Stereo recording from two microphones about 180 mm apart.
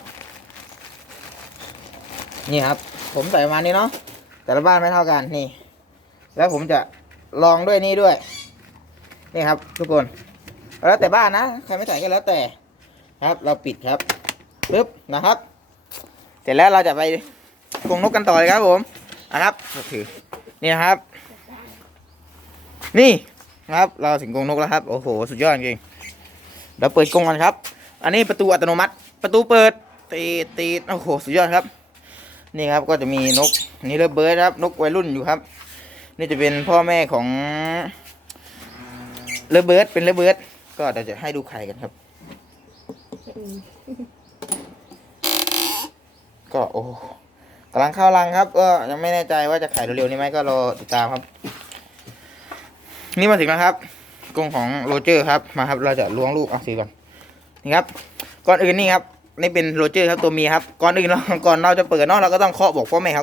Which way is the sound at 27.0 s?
Centre (ahead or behind).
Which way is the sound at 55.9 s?
20° right (ahead or behind).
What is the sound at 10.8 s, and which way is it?
Speech, 10° left (ahead or behind).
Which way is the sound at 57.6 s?
10° left (ahead or behind).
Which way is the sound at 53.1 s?
Centre (ahead or behind).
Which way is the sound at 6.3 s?
10° left (ahead or behind).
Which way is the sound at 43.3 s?
45° right (ahead or behind).